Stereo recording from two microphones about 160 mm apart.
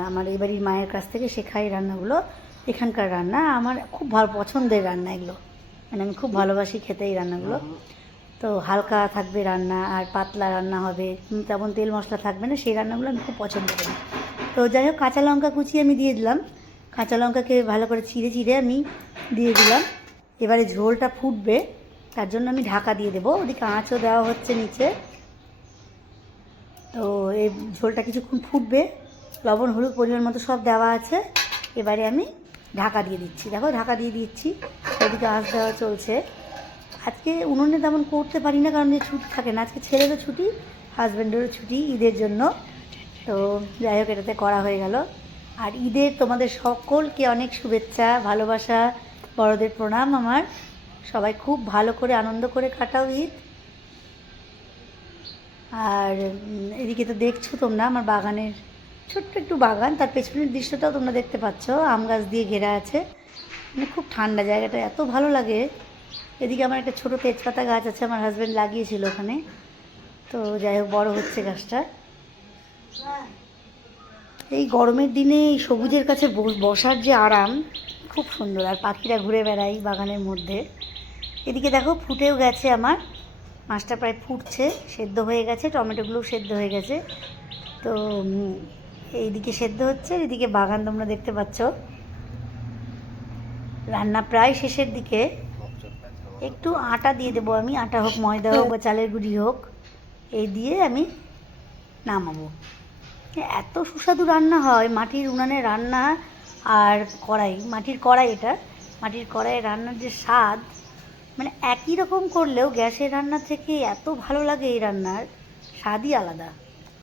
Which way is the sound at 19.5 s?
20° left (ahead or behind).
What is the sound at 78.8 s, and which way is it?
Speech, 5° left (ahead or behind).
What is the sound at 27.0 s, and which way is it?
A woman's voice, 10° left (ahead or behind).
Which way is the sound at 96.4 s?
10° left (ahead or behind).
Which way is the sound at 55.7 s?
10° left (ahead or behind).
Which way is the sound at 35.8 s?
15° left (ahead or behind).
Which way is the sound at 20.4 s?
15° left (ahead or behind).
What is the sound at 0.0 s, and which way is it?
A woman's voice, 15° left (ahead or behind).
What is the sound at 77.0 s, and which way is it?
A woman's voice, 15° left (ahead or behind).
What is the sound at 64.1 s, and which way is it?
A woman's voice, 5° left (ahead or behind).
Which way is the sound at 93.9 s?
10° left (ahead or behind).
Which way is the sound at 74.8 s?
5° left (ahead or behind).